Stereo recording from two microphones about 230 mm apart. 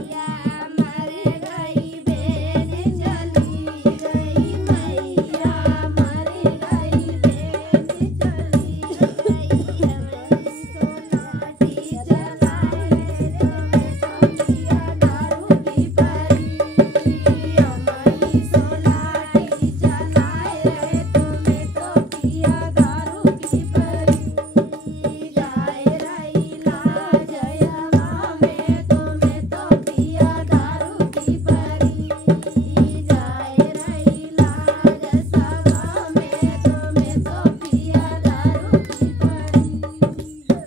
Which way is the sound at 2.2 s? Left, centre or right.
Right.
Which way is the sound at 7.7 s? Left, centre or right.
Right.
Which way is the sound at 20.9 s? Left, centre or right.
Right.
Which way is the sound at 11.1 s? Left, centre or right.
Right.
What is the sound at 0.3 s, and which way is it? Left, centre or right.
Carnatic music, right.